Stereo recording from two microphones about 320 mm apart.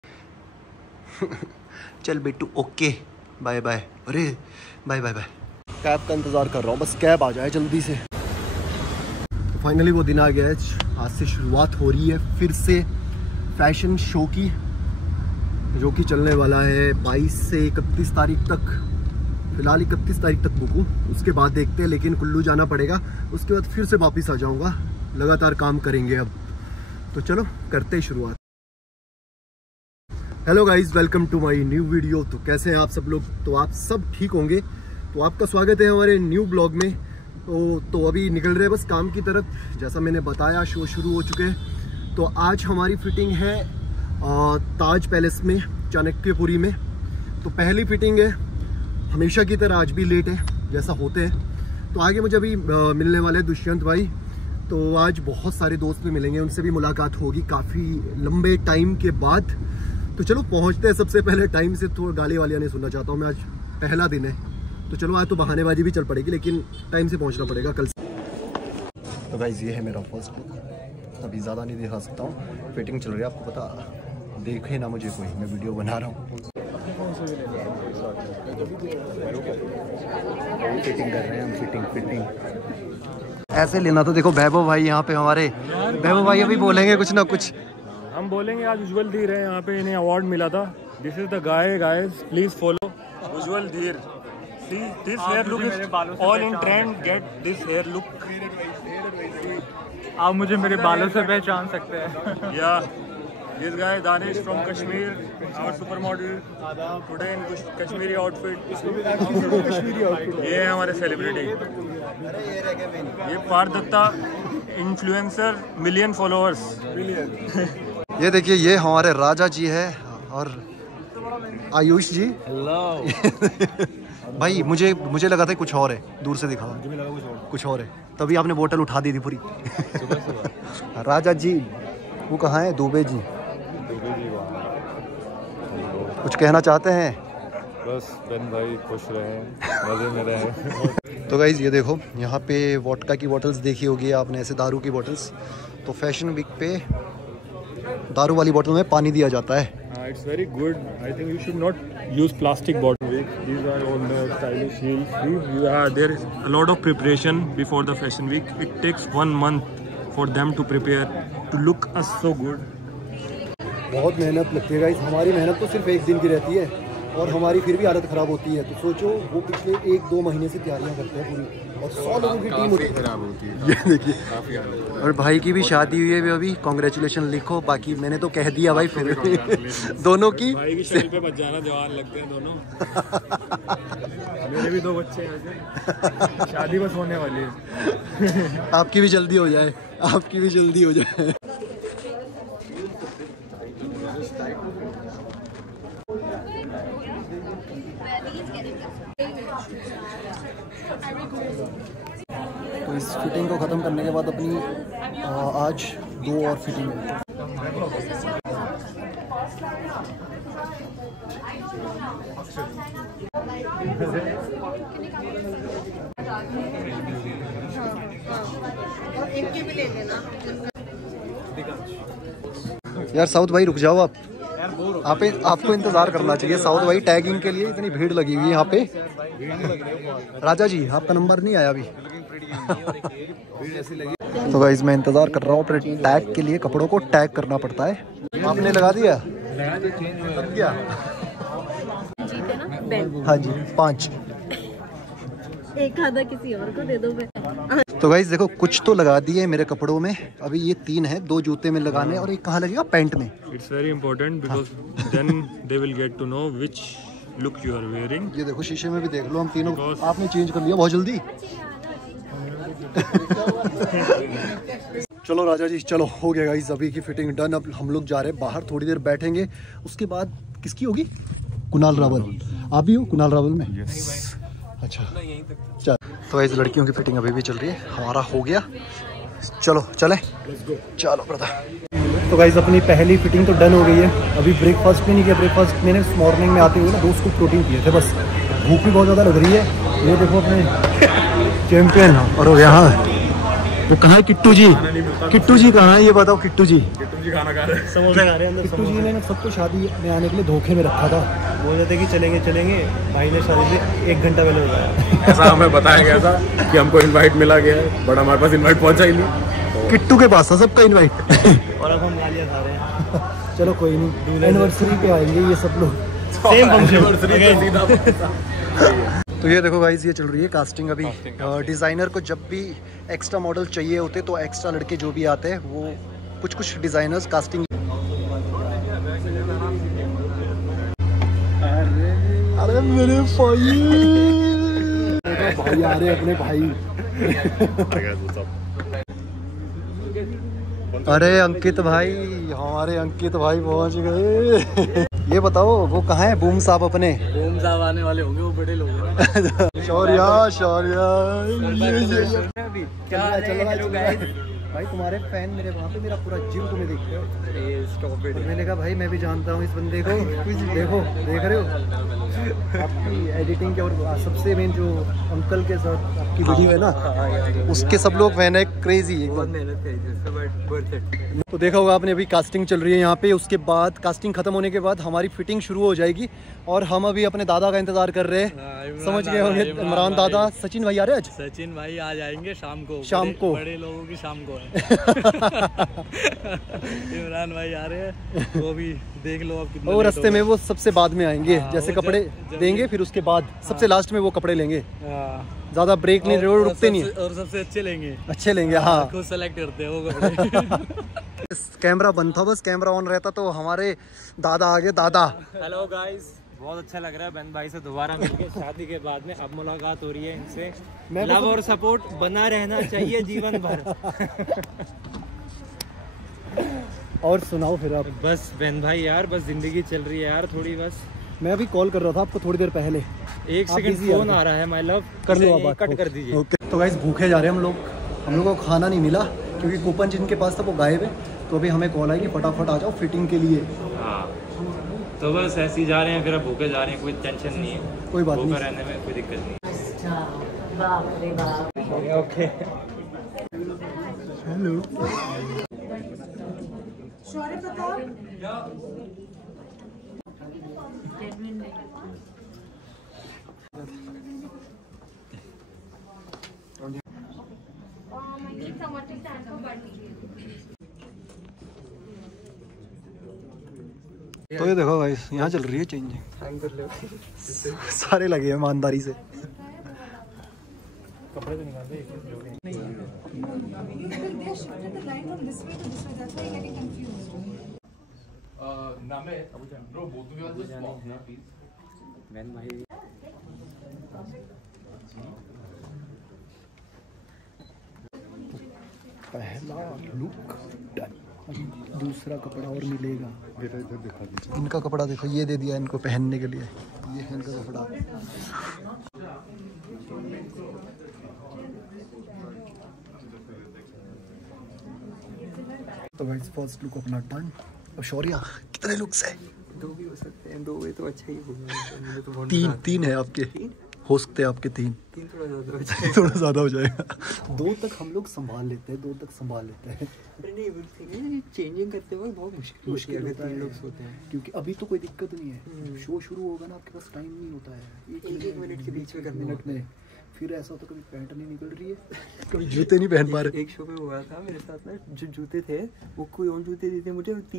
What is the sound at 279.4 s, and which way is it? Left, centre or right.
A man's voice, centre.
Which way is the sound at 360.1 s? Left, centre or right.
Centre.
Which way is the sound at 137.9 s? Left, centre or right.
Left.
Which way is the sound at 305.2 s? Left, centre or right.
Centre.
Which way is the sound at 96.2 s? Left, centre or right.
Centre.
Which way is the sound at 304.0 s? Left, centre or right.
Right.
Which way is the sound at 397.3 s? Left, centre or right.
Centre.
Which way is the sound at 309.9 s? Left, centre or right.
Centre.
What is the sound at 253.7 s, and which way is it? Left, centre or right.
A man's voice, left.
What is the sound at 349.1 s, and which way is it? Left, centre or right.
Speech, centre.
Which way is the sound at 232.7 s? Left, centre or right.
Centre.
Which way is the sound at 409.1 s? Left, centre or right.
Right.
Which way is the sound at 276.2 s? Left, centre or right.
Centre.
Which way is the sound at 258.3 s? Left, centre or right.
Centre.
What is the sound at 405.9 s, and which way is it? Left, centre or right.
Speech, centre.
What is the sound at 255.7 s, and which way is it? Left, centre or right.
A man's voice, left.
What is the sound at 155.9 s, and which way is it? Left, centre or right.
A man's voice, centre.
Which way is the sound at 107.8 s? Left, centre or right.
Centre.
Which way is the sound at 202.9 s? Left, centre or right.
Centre.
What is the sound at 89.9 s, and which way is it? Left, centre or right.
A man's voice, centre.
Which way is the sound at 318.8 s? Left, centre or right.
Centre.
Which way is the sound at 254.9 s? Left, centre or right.
Centre.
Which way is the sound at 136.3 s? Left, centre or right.
Centre.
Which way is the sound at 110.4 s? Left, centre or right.
Centre.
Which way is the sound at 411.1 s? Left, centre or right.
Right.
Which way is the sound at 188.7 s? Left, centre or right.
Centre.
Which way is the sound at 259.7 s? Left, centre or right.
Left.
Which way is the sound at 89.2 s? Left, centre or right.
Centre.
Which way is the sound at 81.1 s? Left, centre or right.
Right.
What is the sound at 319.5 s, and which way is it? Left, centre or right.
Speech, centre.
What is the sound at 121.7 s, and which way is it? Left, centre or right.
A man's voice, centre.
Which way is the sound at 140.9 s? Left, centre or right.
Centre.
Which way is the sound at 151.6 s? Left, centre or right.
Centre.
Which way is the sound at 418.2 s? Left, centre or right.
Right.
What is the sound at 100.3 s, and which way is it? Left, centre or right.
Speech, centre.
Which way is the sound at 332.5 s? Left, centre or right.
Centre.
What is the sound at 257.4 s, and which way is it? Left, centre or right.
Speech, left.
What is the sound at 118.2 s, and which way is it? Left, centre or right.
Speech, centre.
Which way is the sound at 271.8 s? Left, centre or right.
Centre.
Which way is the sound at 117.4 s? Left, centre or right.
Centre.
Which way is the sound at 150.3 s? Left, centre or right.
Right.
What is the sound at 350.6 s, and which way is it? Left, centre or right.
Speech, centre.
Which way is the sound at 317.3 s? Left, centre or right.
Left.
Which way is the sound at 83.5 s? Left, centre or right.
Centre.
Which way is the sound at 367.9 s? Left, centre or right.
Centre.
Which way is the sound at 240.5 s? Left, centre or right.
Centre.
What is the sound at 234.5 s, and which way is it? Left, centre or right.
A man's voice, centre.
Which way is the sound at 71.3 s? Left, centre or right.
Centre.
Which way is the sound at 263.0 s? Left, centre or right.
Centre.